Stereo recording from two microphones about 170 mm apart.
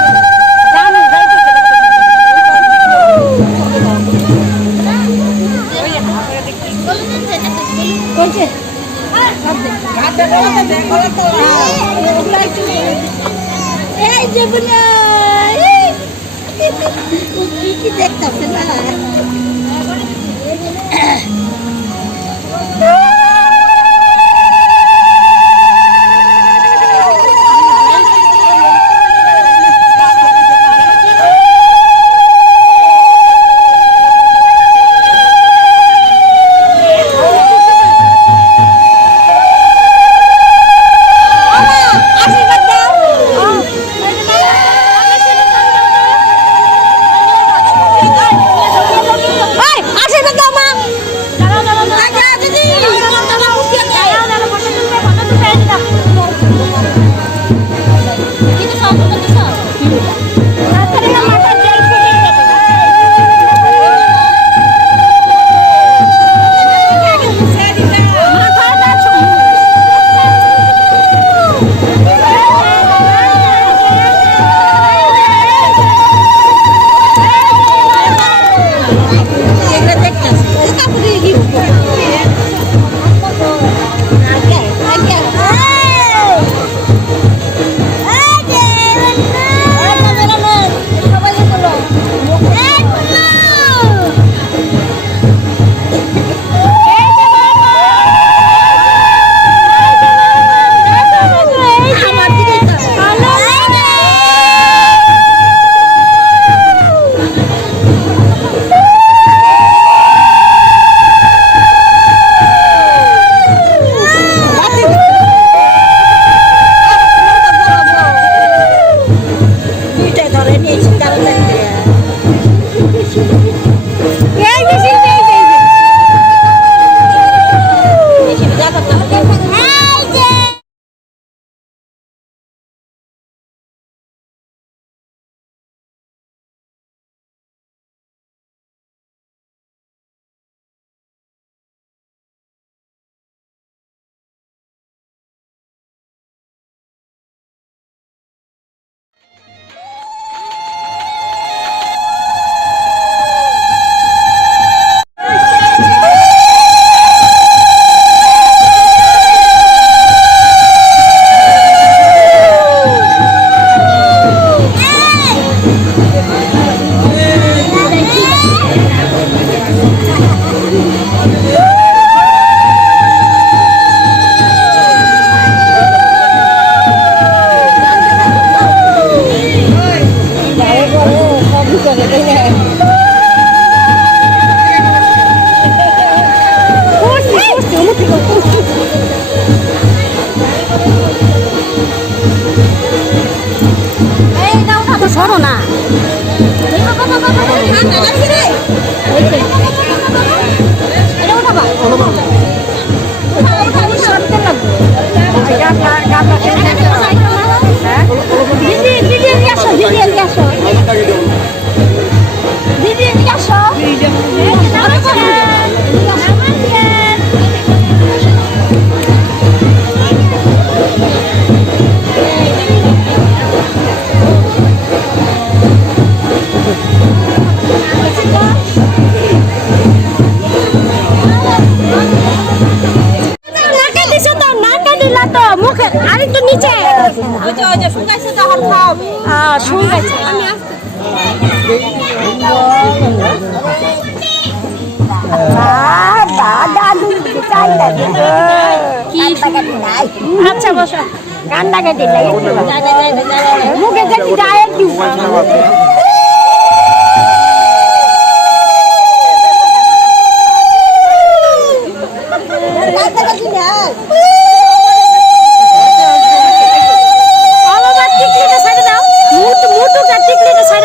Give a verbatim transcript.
এই যে বুনা কি কি দেখতেছে না আচ্ছা বসো গান লাগাই দিলে মুখে যদি ডায়েট দিব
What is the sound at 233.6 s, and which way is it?
Music, 55° right (ahead or behind).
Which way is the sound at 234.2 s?
35° right (ahead or behind).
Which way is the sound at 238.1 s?
35° left (ahead or behind).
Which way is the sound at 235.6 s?
15° left (ahead or behind).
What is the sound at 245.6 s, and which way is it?
Music, 15° left (ahead or behind).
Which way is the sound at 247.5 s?
15° left (ahead or behind).